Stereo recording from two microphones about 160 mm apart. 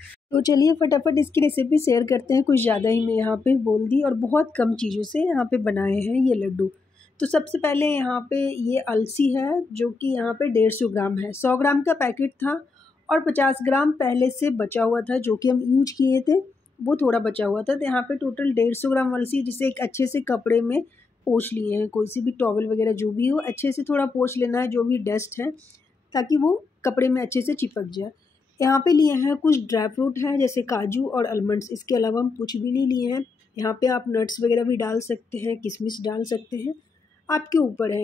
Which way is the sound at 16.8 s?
10° left (ahead or behind).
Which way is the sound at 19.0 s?
10° left (ahead or behind).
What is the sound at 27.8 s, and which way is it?
Speech, 25° left (ahead or behind).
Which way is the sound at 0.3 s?
25° left (ahead or behind).